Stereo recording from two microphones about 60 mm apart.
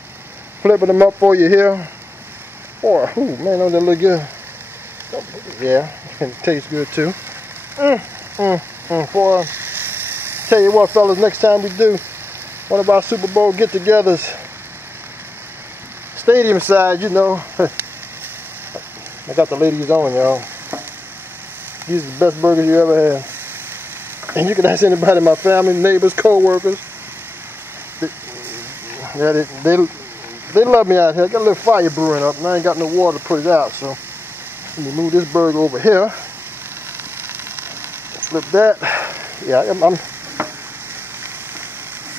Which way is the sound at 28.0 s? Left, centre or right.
Right.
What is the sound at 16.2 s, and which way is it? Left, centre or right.
Speech, right.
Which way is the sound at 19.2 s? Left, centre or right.
Right.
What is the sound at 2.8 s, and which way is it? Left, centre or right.
Speech, right.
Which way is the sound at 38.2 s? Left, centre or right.
Right.